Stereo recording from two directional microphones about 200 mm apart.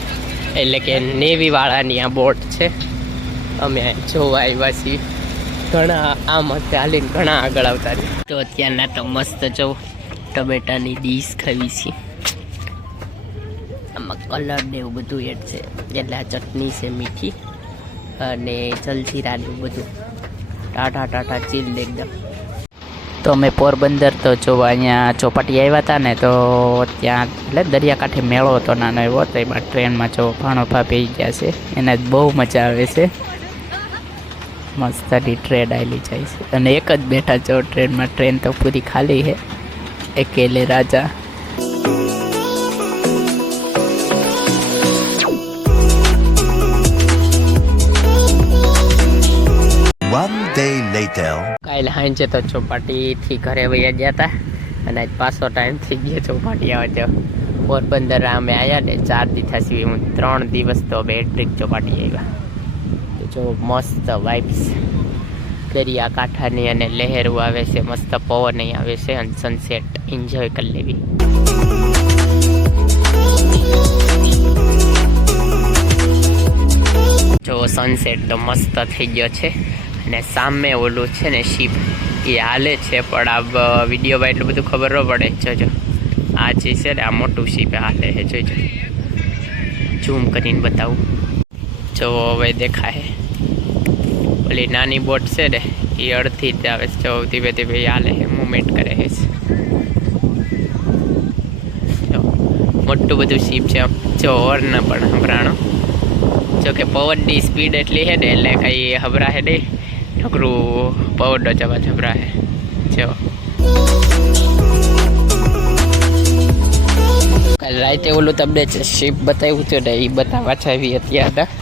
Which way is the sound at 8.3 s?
20° left (ahead or behind).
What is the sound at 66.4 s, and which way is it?
Speech, 5° left (ahead or behind).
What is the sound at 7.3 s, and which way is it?
Speech, centre (ahead or behind).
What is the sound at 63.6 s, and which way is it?
Speech, 15° right (ahead or behind).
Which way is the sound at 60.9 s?
10° right (ahead or behind).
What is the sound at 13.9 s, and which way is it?
Speech, 10° left (ahead or behind).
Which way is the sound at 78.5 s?
Centre (ahead or behind).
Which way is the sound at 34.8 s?
Centre (ahead or behind).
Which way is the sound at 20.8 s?
10° left (ahead or behind).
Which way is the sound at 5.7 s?
30° right (ahead or behind).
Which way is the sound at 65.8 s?
20° right (ahead or behind).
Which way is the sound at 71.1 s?
Centre (ahead or behind).